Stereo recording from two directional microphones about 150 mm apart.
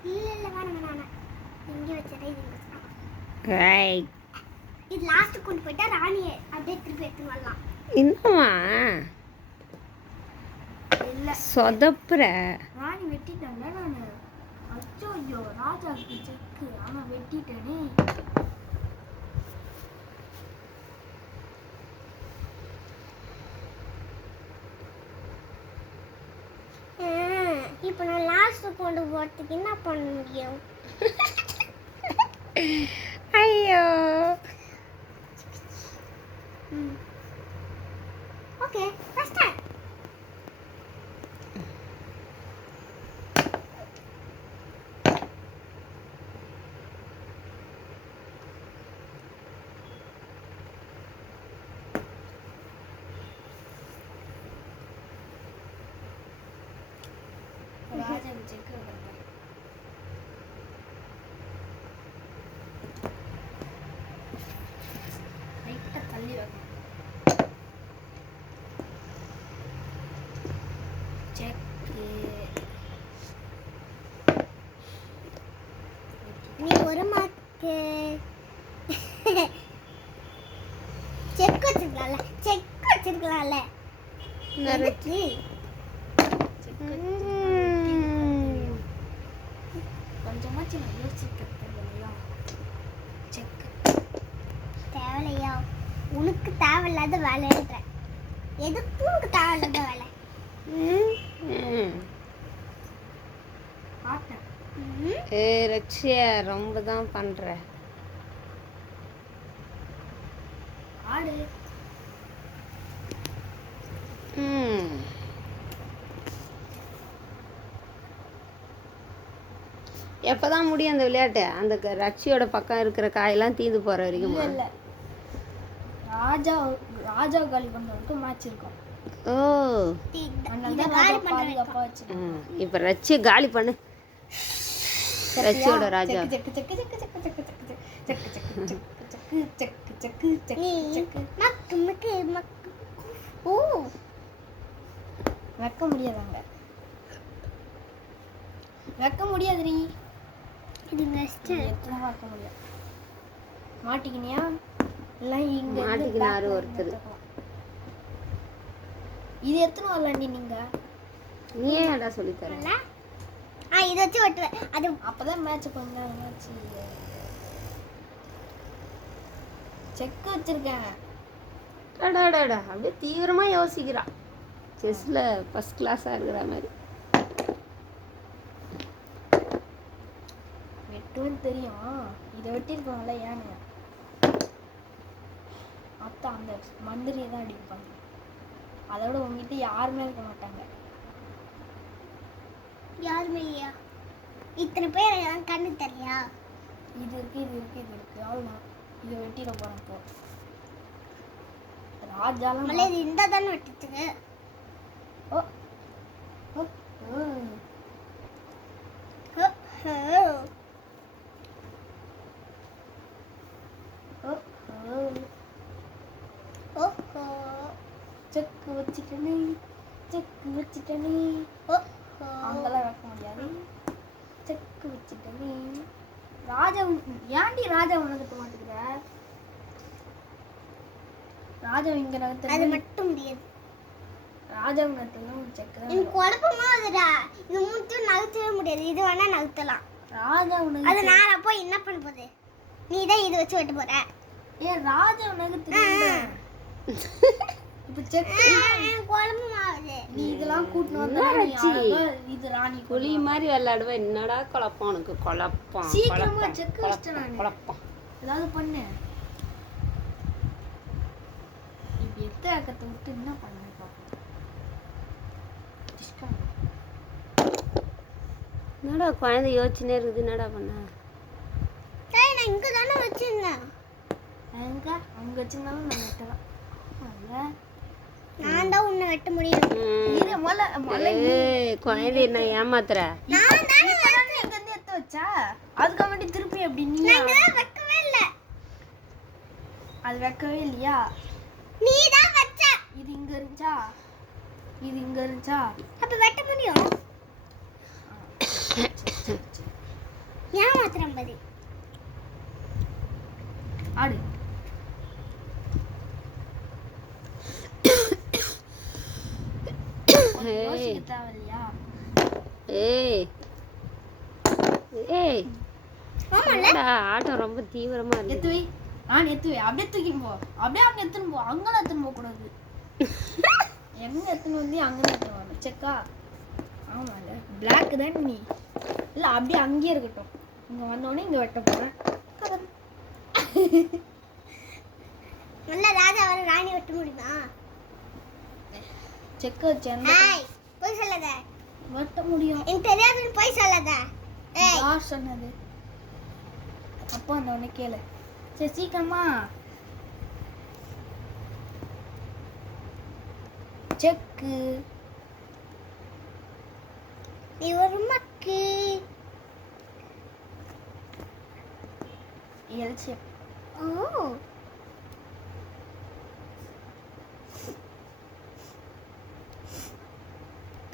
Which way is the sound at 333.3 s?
30° right (ahead or behind).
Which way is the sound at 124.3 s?
25° right (ahead or behind).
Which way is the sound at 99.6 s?
15° left (ahead or behind).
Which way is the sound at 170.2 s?
40° right (ahead or behind).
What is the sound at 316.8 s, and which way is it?
Speech, 10° right (ahead or behind).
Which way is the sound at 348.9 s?
15° right (ahead or behind).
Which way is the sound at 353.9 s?
5° left (ahead or behind).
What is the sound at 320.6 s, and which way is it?
A woman's voice, 40° right (ahead or behind).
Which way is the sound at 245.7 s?
55° left (ahead or behind).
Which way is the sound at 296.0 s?
55° left (ahead or behind).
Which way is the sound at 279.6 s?
10° left (ahead or behind).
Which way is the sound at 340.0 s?
50° left (ahead or behind).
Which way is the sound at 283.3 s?
70° left (ahead or behind).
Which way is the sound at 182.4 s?
15° right (ahead or behind).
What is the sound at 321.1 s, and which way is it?
A woman's voice, 25° right (ahead or behind).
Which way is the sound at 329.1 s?
50° right (ahead or behind).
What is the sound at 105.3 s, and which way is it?
Speech, 20° left (ahead or behind).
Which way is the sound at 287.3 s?
55° left (ahead or behind).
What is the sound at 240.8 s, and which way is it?
A child's voice, 45° left (ahead or behind).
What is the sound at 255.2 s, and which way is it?
Speech, 30° right (ahead or behind).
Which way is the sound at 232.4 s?
45° left (ahead or behind).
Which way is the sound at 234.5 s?
30° right (ahead or behind).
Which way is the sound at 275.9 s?
10° left (ahead or behind).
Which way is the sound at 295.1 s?
15° right (ahead or behind).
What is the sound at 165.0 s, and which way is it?
A woman's voice, 25° right (ahead or behind).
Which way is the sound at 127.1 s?
40° right (ahead or behind).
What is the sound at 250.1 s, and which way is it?
A child's voice, 25° right (ahead or behind).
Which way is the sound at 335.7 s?
50° left (ahead or behind).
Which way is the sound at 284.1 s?
15° right (ahead or behind).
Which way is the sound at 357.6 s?
55° left (ahead or behind).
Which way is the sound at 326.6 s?
15° right (ahead or behind).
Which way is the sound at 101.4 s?
20° left (ahead or behind).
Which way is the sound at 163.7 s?
45° left (ahead or behind).